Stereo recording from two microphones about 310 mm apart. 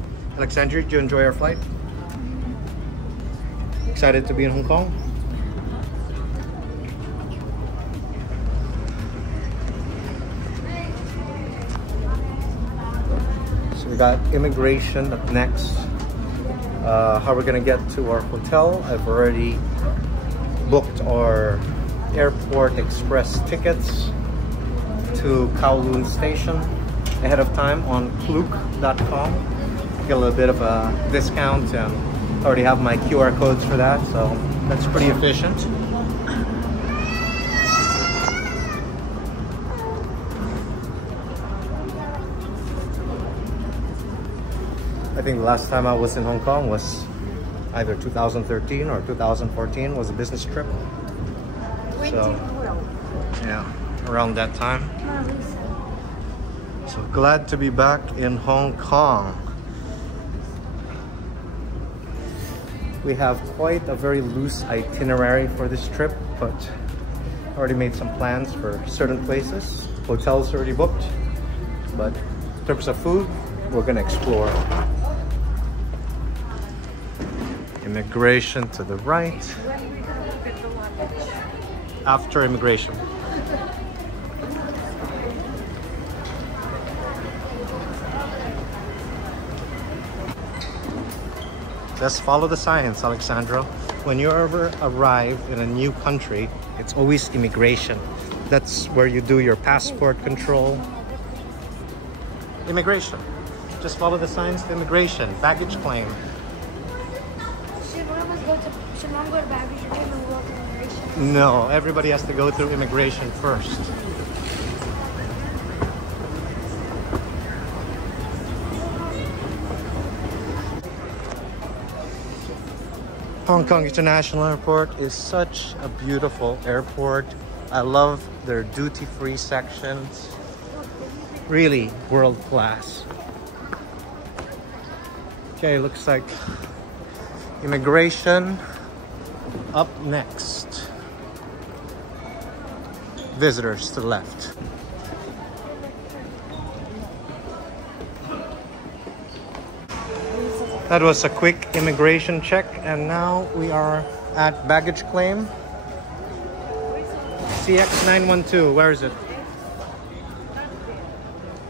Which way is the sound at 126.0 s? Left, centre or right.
Centre.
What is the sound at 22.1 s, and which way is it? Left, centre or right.
Speech, centre.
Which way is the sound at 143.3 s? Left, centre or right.
Centre.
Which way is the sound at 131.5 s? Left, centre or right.
Right.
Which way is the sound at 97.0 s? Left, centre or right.
Right.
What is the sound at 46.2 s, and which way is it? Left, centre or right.
Speech, centre.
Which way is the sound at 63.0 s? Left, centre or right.
Centre.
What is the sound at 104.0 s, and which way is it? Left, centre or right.
Speech, centre.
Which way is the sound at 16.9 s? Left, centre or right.
Centre.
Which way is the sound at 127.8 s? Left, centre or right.
Centre.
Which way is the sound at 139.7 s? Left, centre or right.
Centre.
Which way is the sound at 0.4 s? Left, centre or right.
Right.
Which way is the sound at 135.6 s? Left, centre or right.
Right.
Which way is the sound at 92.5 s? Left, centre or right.
Centre.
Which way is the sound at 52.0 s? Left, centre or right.
Right.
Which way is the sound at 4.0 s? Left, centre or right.
Right.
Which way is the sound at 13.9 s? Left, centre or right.
Centre.